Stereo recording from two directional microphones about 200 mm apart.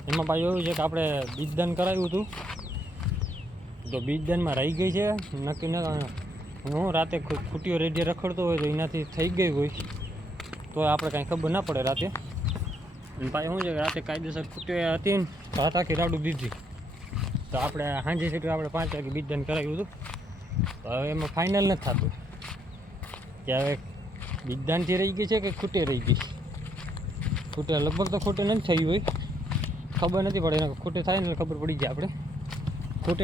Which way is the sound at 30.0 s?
20° right (ahead or behind).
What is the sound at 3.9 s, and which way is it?
Speech, 10° right (ahead or behind).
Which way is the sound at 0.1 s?
10° right (ahead or behind).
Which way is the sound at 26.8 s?
5° left (ahead or behind).